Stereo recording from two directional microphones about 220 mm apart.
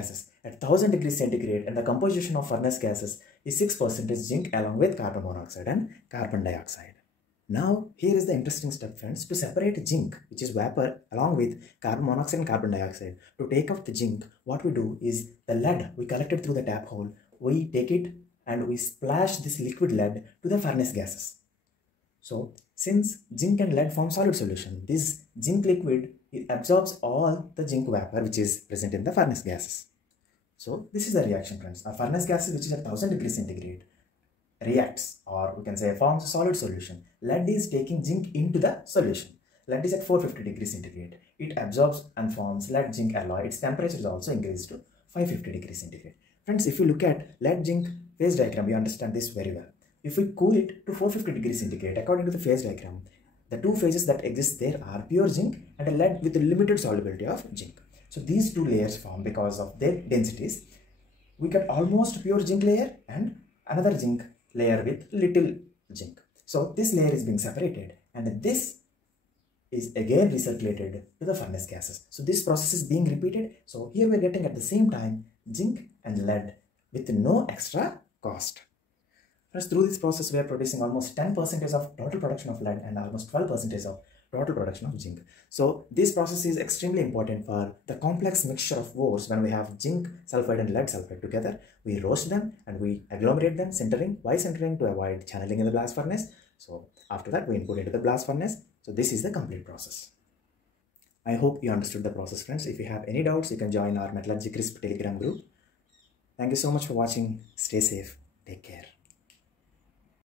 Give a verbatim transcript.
at one thousand degrees centigrade, and the composition of furnace gases is six percent zinc along with carbon monoxide and carbon dioxide. Now, here is the interesting step, friends. To separate zinc, which is vapor, along with carbon monoxide and carbon dioxide, to take out the zinc, what we do is the lead we collected through the tap hole, we take it and we splash this liquid lead to the furnace gases. So, since zinc and lead form solid solution, this zinc liquid it absorbs all the zinc vapor which is present in the furnace gases. So, this is the reaction, friends. A furnace gases which is at one thousand degrees centigrade reacts, or we can say forms a solid solution. Lead is taking zinc into the solution. Lead is at four hundred fifty degrees centigrade. It absorbs and forms lead zinc alloy. Its temperature is also increased to five hundred fifty degrees centigrade. Friends, if you look at lead zinc phase diagram, you understand this very well. If we cool it to four hundred fifty degrees centigrade, according to the phase diagram, the two phases that exist there are pure zinc and a lead with a limited solubility of zinc. So these two layers form because of their densities. We get almost pure zinc layer and another zinc layer with little zinc. So this layer is being separated and this is again recirculated to the furnace gases. So this process is being repeated. So here we are getting at the same time zinc and lead with no extra cost. First, through this process we are producing almost ten percent of total production of lead and almost twelve percent of total production of zinc. So this process is extremely important for the complex mixture of ores. When we have zinc sulfide and lead sulfide together, we roast them and we agglomerate them, sintering. Why sintering? To avoid channeling in the blast furnace. So after that we input into the blast furnace. So this is the complete process. I hope you understood the process, friends. If you have any doubts, you can join our Metallurgy Crisp Telegram group. Thank you so much for watching. Stay safe. Take care.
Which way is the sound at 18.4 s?
35° left (ahead or behind).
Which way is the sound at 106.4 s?
50° left (ahead or behind).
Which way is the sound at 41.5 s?
45° left (ahead or behind).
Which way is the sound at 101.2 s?
45° left (ahead or behind).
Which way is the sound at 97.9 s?
45° left (ahead or behind).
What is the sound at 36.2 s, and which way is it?
Speech, 45° left (ahead or behind).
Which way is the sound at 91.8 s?
45° left (ahead or behind).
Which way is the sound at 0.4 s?
40° left (ahead or behind).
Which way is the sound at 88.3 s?
45° left (ahead or behind).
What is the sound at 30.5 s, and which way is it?
Speech, 50° left (ahead or behind).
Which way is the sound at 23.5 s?
45° left (ahead or behind).